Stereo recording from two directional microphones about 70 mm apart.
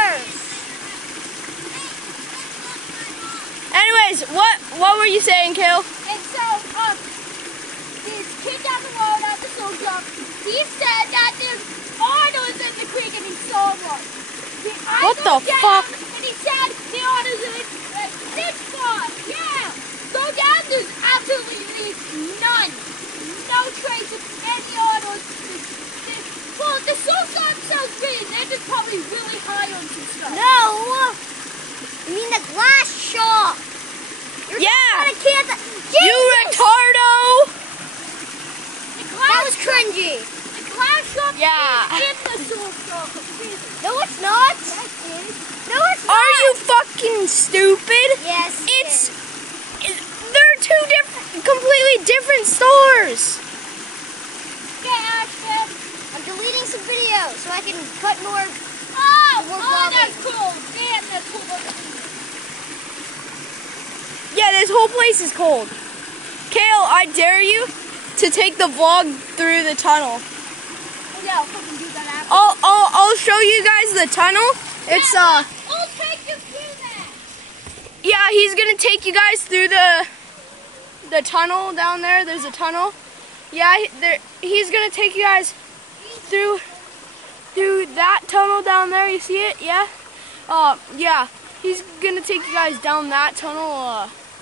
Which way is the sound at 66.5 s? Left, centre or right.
Right.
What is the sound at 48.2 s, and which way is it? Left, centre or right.
Speech, right.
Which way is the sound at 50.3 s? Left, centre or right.
Centre.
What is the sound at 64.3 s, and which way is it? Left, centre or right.
Speech, centre.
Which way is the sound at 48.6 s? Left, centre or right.
Centre.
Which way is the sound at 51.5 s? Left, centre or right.
Centre.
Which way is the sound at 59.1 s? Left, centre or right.
Left.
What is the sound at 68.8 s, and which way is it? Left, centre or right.
Speech, centre.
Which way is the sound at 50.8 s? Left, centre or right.
Centre.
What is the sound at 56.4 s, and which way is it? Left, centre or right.
Speech, right.